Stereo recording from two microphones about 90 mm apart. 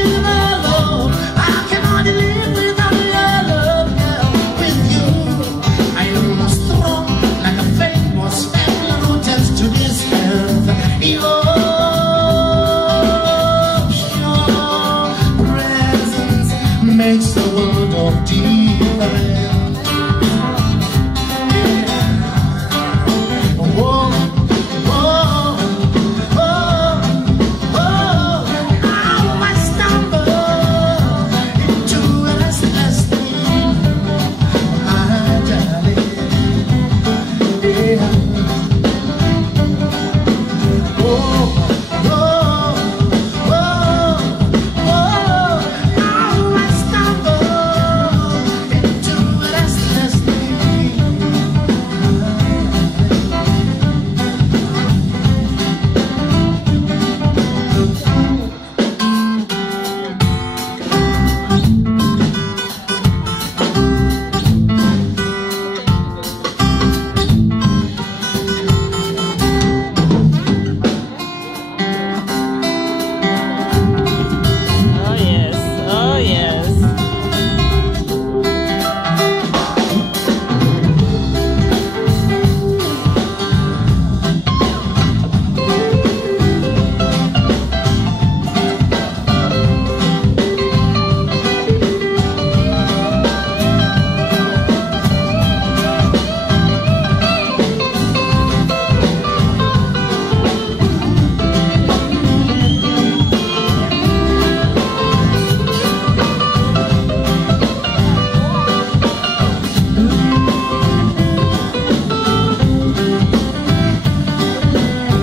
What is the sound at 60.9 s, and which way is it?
Music, 25° left (ahead or behind).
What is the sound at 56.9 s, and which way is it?
Music, 30° left (ahead or behind).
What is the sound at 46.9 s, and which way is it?
Music, 40° left (ahead or behind).